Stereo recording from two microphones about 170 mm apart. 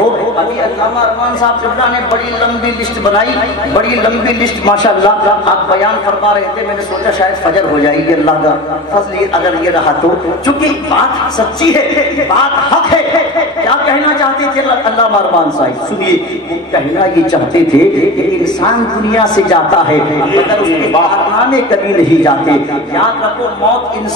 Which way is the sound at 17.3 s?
25° left (ahead or behind).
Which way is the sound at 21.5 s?
25° left (ahead or behind).